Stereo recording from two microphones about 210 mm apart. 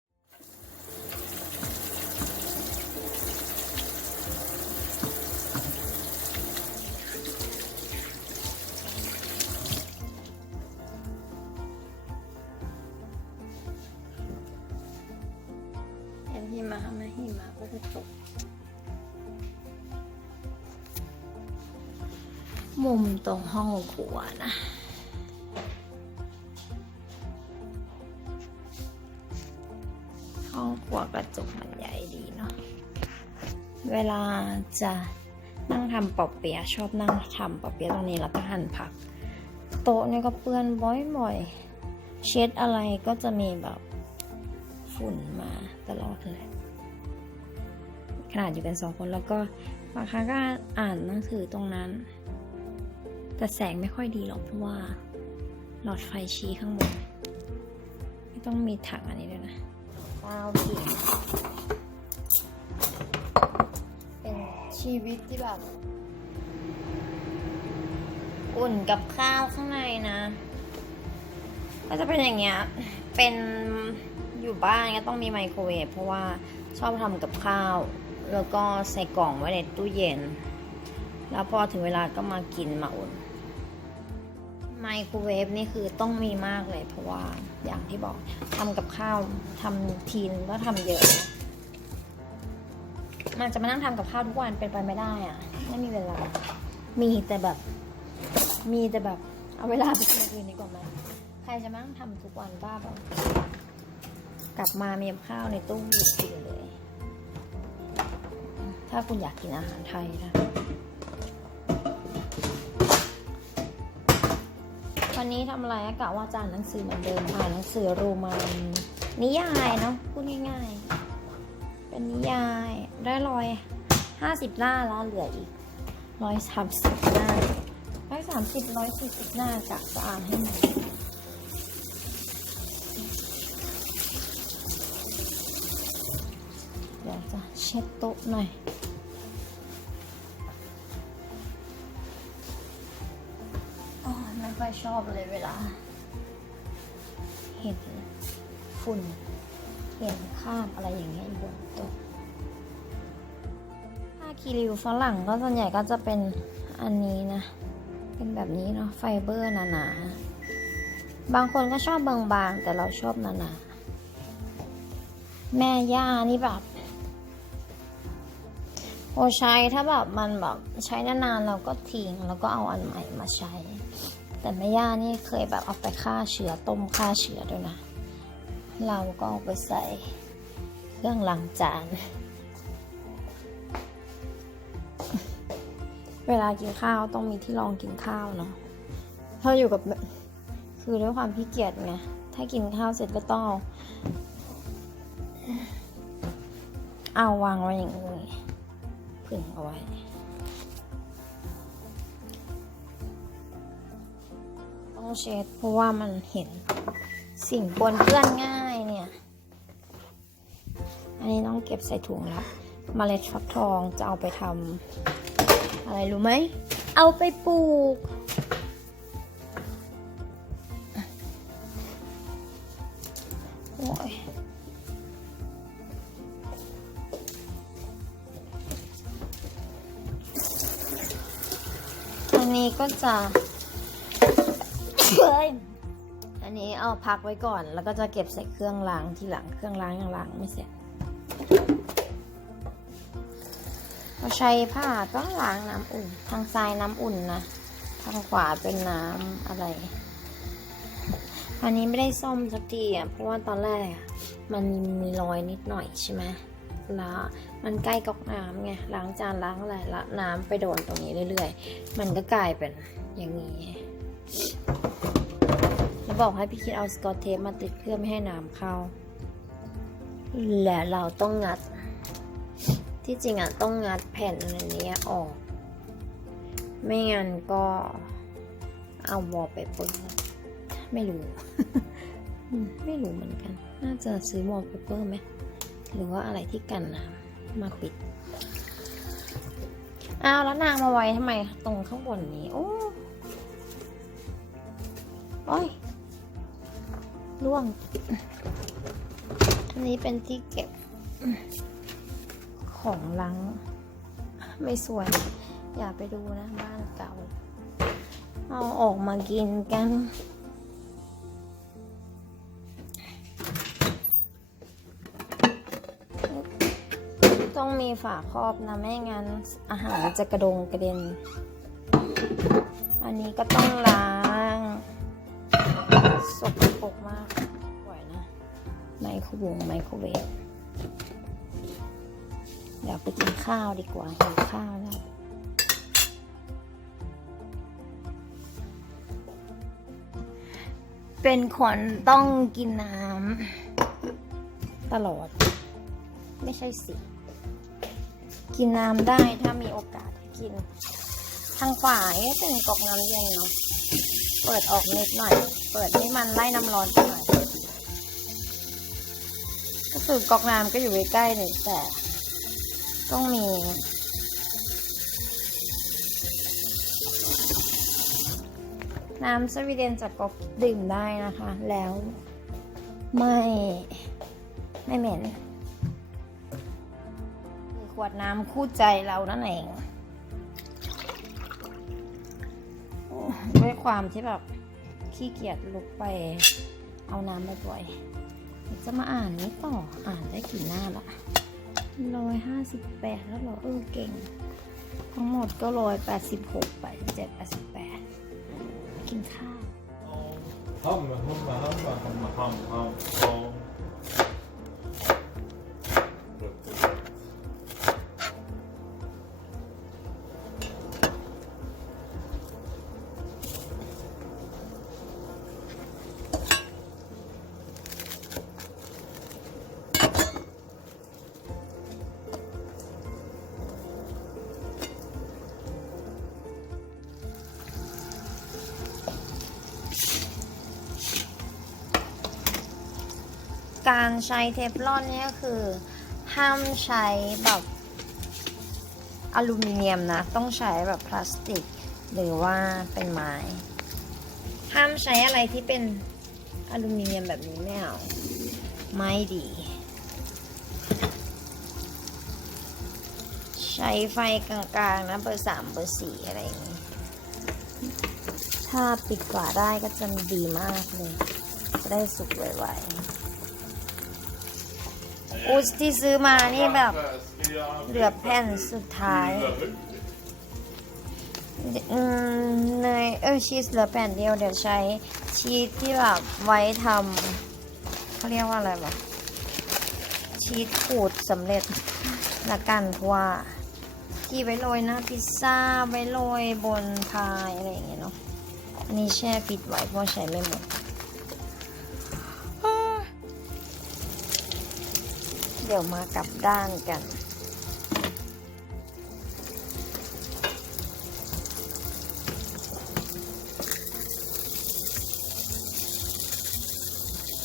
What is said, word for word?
หิมะมาหิมะก็จะตกมุมตรงห้องครัวนะห้องครัวกระจกมันใหญ่ดีเนาะเวลาจะนั่งทำปอเปี๊ยะชอบนั่งทำปอเปี๊ยะตรงนี้แล้วก็หั่นผักโต๊ะนี่ก็เปื้อนบ่อยๆเช็ดอะไรก็จะมีแบบฝุ่นมาตลอดเลยขนาดอยู่กันสองคนแล้วก็บางครั้งก็อ่านหนังสือตรงนั้นแต่แสงไม่ค่อยดีหรอกเพราะว่าหลอดไฟชี้ข้างบนไม่ต้องมีถังอันนี้ด้วยนะเต้าผิงเป็นชีวิตที่แบบอุ่นกับข้าวข้างในนะก็จะเป็นอย่างเงี้ยเป็นอยู่บ้านก็ต้องมีไมโครเวฟเพราะว่าชอบทำกับข้าวแล้วก็ใส่กล่องไว้ในตู้เย็นแล้วพอถึงเวลาก็มากินมาอุ่นไมโครเวฟนี่คือต้องมีมากเลยเพราะว่าอย่างที่บอกทำกับข้าวทำทีนึงก็ทำเยอะมันจะมานั่งทำกับข้าวทุกวันเป็นไปไม่ได้อะไม่มีเวลามีแต่แบบมีแต่แบบเอาเวลาไปทำอย่างอื่นดีกว่าไหมใครจะมานั่งทำทุกวันบ้าแบบกลับมามีข้าวในตู้อยู่กินเลยถ้าคุณอยากกินอาหารไทยนะวันนี้ทำอะไรกะว่าจะอ่านหนังสือเหมือนเดิมอ่านหนังสือโรแมนนิยายเนาะพูดง่ายๆเป็นนิยายได้ร้อยห้าสิบหน้าแล้วเหลืออีกร้อยสามสิบหน้าร้อยสามสิบร้อยสี่สิบหน้ากะจะอ่านให้หมดเดี๋ยวจะเช็ดโต๊ะหน่อยอ๋อไม่ค่อยชอบเลยเวลาเห็นฝุ่นเห็นคราบอะไรอย่างเงี้ยบนโต๊ะผ้าคีริวฝรั่งก็ส่วนใหญ่ก็จะเป็นอันนี้นะเป็นแบบนี้เนาะไฟเบอร์หนาๆบางคนก็ชอบบางๆแต่เราชอบหนาๆแม่ย่านี่แบบโอ้ใช้ถ้าแบบมันแบบใช้นานๆเราก็ทิ้งแล้วก็เอาอันใหม่มาใช้แต่แม่ย่านี่เคยแบบเอาไปฆ่าเชื้อต้มฆ่าเชื้อด้วยนะเราก็เอาไปใส่เครื่องล้างจานเวลากินข้าวต้องมีที่รองกินข้าวเนาะถ้าอยู่กับคือด้วยความขี้เกียจไงถ้ากินข้าวเสร็จก็ต้องเอาวางไว้อย่างนี้ผึ่งเอาไว้ต้องเช็ดเพราะว่ามันเห็นสิ่งปนเปื้อนง่ายเนี่ยอันนี้ต้องเก็บใส่ถุงแล้วเมล็ดฟักทองจะเอาไปทำอะไรรู้ไหมเอาไปปลูกโอ้ยอันนี้ก็จะเฮ้ยอันนี้เอาพักไว้ก่อนแล้วก็จะเก็บใส่เครื่องล้างทีหลังเครื่องล้างยังล้างไม่เสร็จเราใช้ผ้าก็ล้างน้ำอุ่นทางซ้ายน้ำอุ่นนะทางขวาเป็นน้ำอะไรอันนี้ไม่ได้ซ่อมสักทีอ่ะเพราะว่าตอนแรกมันมีมีรอยนิดหน่อยใช่ไหมแล้วมันใกล้ก๊อกน้ำไงล้างจานล้างอะไรละน้ำไปโดนตรงนี้เรื่อยๆมันก็กลายเป็นอย่างนี้แล้วบอกให้พี่คิดเอาสกอตเทปมาติดเพื่อไม่ให้น้ำเข้า แล้วเราต้องงัดที่จริงอ่ะต้องงัดแผ่นอันนี้ออกไม่งั้นก็เอาวอลเปเปอร์ไม่รู้ ไม่รู้เหมือนกันน่าจะซื้อวอลเปเปอร์ไหมหรือว่าอะไรที่กันน้ำมาปิดอ้าวแล้วนางมาไว้ทำไมตรงข้างบนนี้โอ้โอ้ยร่วงอันนี้เป็นที่เก็บของล้างไม่สวยอย่าไปดูนะบ้านเก่าเอาออกมากินกันต้องมีฝาครอบนะไม่งั้นอาหารจะกระดงกระเด็นอันนี้ก็ต้องล้างสกปรกมากปล่อยนะไมโครวงไมโครเวฟเดี๋ยวไปกินข้าวดีกว่าหิวข้าวแล้วเป็นคนต้องกินน้ำตลอดไม่ใช่สิกินน้ำได้ถ้ามีโอกาสกินทางฝ่ายเป็นก๊อกน้ำเย็นเนาะเปิดออกนิดหน่อยเปิดให้มันไล่น้ำร้อนไปหน่อยก็คือก๊อกน้ำก็อยู่ใกล้ๆนี่แต่ต้องมีน้ำสวีเดนจากก๊อกดื่มได้นะคะแล้วไม่ไม่เหม็นขวดน้ำคู่ใจเรานั่นเองด้วยความที่แบบขี้เกียจลุกไปเอาน้ำบ่อยๆจะมาอ่านนี้ต่ออ่านได้กี่หน้าละร้อยห้าสิบแปดแล้วเหรอเออเก่งทั้งหมดก็ร้อยแปดสิบหกแปดสิบเจ็ดแปดสิบแปดกินข้าวห้องมาห้องมาห้องมาห้องมาห้องห้องห้องการใช้เทฟลอนเนี่ยคือห้ามใช้แบบอลูมิเนียมนะต้องใช้แบบพลาสติกหรือว่าเป็นไม้ห้ามใช้อะไรที่เป็นอลูมิเนียมแบบนี้ไม่เอาไม่ดีใช้ไฟกลางๆนะเบอร์สามเบอร์สี่อะไรอย่างนี้ถ้าปิดฝาได้ก็จะดีมากเลยจะได้สุกไวๆอูสที่ซื้อมานี่แบบเหลือแผ่นสุดท้ายเนยเออชีสเหลือแผ่นเดียวเดี๋ยวใช้ชีสที่แบบไว้ทำเขาเรียกว่าอะไรวะชีสขูดสำเร็จละกันเพราะว่าที่ไว้โรยหน้าพิซซ่าไว้โรยบนพายอะไรอย่างเงี้ยเนาะอันนี้แช่ฟิตไว้เพราะใช้ไม่หมดเดี๋ยวมากลับด้านกัน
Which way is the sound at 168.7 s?
15° left (ahead or behind).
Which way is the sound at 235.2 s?
25° left (ahead or behind).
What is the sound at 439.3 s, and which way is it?
Stir, 5° right (ahead or behind).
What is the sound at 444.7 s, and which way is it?
A woman's voice, 10° right (ahead or behind).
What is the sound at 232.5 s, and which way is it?
A woman's voice, 5° left (ahead or behind).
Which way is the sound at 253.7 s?
5° left (ahead or behind).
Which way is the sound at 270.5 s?
5° right (ahead or behind).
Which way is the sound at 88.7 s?
Centre (ahead or behind).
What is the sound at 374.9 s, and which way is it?
Speech, 5° right (ahead or behind).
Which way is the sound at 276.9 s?
10° left (ahead or behind).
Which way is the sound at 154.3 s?
5° left (ahead or behind).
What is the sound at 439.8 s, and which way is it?
Speech, 5° right (ahead or behind).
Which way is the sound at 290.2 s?
Centre (ahead or behind).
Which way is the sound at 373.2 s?
15° right (ahead or behind).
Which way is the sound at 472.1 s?
10° right (ahead or behind).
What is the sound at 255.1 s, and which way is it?
A woman's voice, centre (ahead or behind).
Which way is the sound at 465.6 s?
Centre (ahead or behind).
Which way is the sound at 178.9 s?
Centre (ahead or behind).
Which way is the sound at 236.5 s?
5° left (ahead or behind).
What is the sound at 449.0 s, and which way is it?
Speech, 5° right (ahead or behind).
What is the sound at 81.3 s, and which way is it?
A woman's voice, 5° right (ahead or behind).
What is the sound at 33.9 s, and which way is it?
Speech, centre (ahead or behind).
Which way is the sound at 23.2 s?
5° right (ahead or behind).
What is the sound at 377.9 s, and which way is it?
Speech, 10° right (ahead or behind).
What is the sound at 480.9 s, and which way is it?
Speech, centre (ahead or behind).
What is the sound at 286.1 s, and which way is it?
A woman's voice, centre (ahead or behind).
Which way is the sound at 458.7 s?
15° right (ahead or behind).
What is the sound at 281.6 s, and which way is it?
Music, centre (ahead or behind).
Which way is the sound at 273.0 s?
Centre (ahead or behind).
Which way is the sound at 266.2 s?
Centre (ahead or behind).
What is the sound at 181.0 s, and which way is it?
A woman's voice, 5° left (ahead or behind).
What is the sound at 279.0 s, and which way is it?
A woman's voice, centre (ahead or behind).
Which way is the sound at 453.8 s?
5° right (ahead or behind).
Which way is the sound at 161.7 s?
5° left (ahead or behind).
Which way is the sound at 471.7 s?
Centre (ahead or behind).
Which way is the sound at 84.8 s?
Centre (ahead or behind).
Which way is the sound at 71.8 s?
5° right (ahead or behind).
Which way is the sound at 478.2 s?
5° left (ahead or behind).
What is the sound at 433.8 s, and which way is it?
A woman's voice, centre (ahead or behind).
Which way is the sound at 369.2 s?
5° right (ahead or behind).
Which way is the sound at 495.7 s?
5° right (ahead or behind).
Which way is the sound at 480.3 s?
5° left (ahead or behind).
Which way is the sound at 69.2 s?
10° right (ahead or behind).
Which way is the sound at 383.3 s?
10° left (ahead or behind).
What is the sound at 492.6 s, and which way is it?
Music, 5° right (ahead or behind).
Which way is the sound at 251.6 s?
5° left (ahead or behind).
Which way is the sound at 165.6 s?
5° left (ahead or behind).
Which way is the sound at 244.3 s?
5° left (ahead or behind).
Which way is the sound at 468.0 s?
5° right (ahead or behind).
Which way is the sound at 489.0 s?
5° right (ahead or behind).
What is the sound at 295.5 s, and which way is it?
A woman's voice, 10° left (ahead or behind).